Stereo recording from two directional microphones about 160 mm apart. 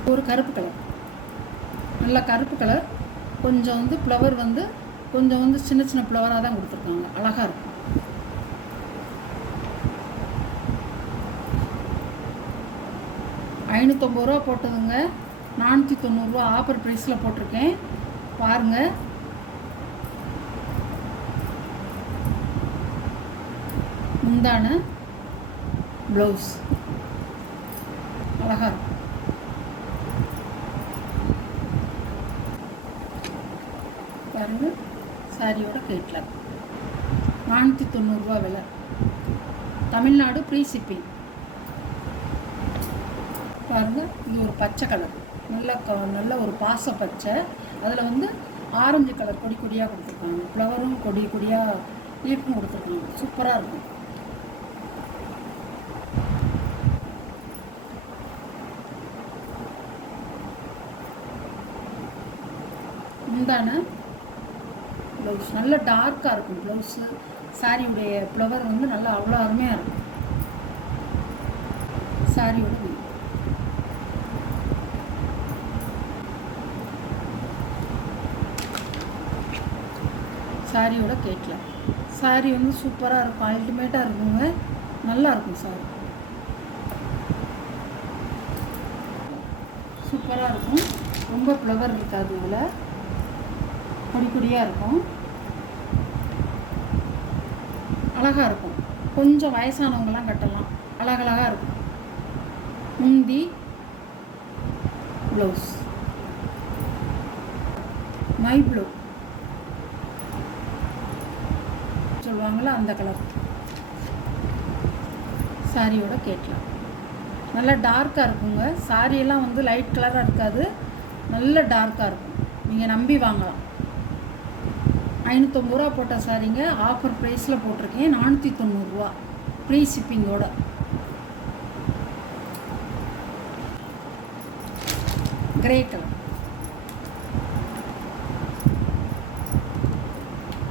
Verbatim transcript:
ஒரு கருப்பு கலர், நல்லா கருப்பு கலர். கொஞ்சம் வந்து ஃப்ளவர் வந்து கொஞ்சம் வந்து சின்ன சின்ன ஃப்ளவராக தான் கொடுத்துருக்காங்க, அழகாக இருக்கும். ஐநூற்றம்பது ரூபா போட்டதுங்க, நானூற்றி தொண்ணூறுரூவா ஆஃபர் ப்ரைஸில் போட்டிருக்கேன் பாருங்கள். முந்தான ப்ளவுஸ் அழகாக இருக்கும். பாருங்கள், சாரியோட கேட்லாக் நானூற்றி தொண்ணூறுரூவா விலை. Tamil Nadu free shipping. பாருங்கள், இது ஒரு பச்சை கலர், நல்ல க நல்ல ஒரு பாச பச்சை. அதில் வந்து ஆரஞ்சு கலர் கொடி கொடியாக கொடுத்துருக்காங்க, ஃப்ளவரும் கொடி கொடியாக லீஃபும் கொடுத்துருக்காங்க. சூப்பராக இருக்கும். முந்தான ப்ளவுஸ் நல்ல டார்க்காக இருக்கும். ப்ளவுஸு சாரியுடைய ஃப்ளவர் வந்து நல்லா அவ்வளோ அருமையாக இருக்கும். சாரியோட சாரியோட கேட்கலாம். சாரி வந்து சூப்பராக இருக்கும், அல்டிமேட்டாக இருக்குங்க, நல்லாயிருக்கும். சாரி சூப்பராக இருக்கும். ரொம்ப ஃப்ளவர் இருக்காது, இதில் கொடி கொடியாக இருக்கும், அழகாக இருக்கும். கொஞ்சம் வயசானவங்கலாம் கட்டலாம், அழகழகாக இருக்கும். முந்தி ப்ளவுஸ் மை ப்ளூ சொல்லுவாங்களா, அந்த கலர். சாரியோட கேட்கலாம். நல்லா டார்க்காக இருக்குங்க. சாரியெல்லாம் வந்து லைட் கலராக இருக்காது, நல்ல டார்க்காக இருக்கும். நீங்கள் நம்பி வாங்கலாம். ஐநூற்றம்பது ரூபா போட்ட சாரிங்க, ஆஃபர் ப்ரைஸில் போட்டிருக்கேன். நானூற்றி தொண்ணூறுரூவா ஃப்ரீ ஷிப்பிங்கோட. Grey colour.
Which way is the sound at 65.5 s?
55° right (ahead or behind).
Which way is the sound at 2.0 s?
60° right (ahead or behind).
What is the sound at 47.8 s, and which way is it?
Speech, 60° right (ahead or behind).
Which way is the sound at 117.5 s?
60° right (ahead or behind).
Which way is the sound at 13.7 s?
55° right (ahead or behind).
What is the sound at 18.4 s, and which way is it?
A woman's voice, 60° right (ahead or behind).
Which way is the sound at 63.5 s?
60° right (ahead or behind).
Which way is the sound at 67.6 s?
60° right (ahead or behind).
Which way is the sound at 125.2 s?
55° right (ahead or behind).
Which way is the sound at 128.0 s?
55° right (ahead or behind).